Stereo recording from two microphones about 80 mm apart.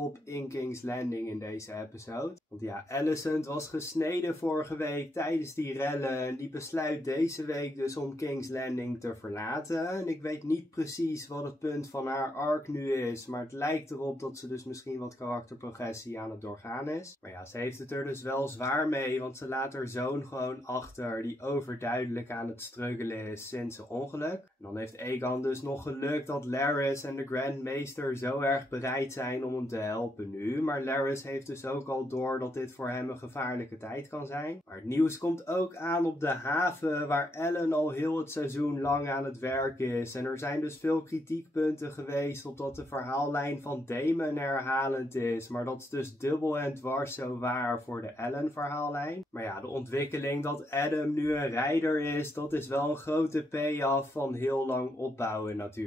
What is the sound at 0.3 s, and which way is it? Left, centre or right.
Speech, left.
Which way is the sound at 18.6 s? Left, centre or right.
Left.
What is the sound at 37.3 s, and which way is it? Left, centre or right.
A man's voice, left.